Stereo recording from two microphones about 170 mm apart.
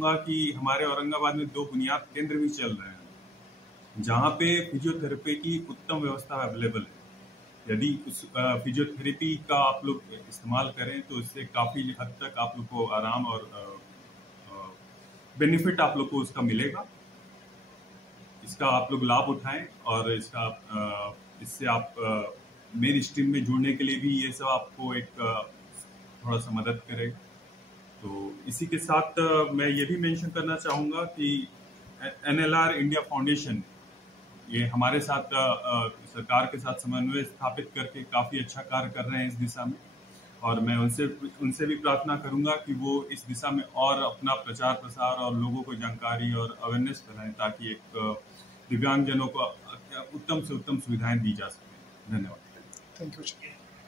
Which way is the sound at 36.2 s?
15° left (ahead or behind).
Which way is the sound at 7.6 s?
15° left (ahead or behind).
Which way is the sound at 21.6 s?
15° left (ahead or behind).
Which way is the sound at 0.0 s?
15° left (ahead or behind).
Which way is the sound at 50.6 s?
15° left (ahead or behind).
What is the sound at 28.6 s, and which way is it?
A man's voice, 15° left (ahead or behind).